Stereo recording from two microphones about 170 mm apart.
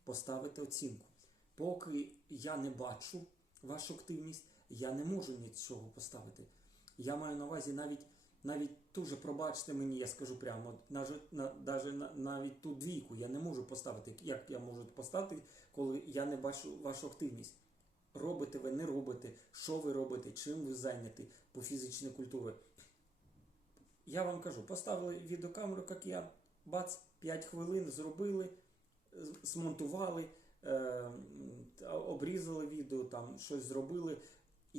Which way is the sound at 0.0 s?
20° left (ahead or behind).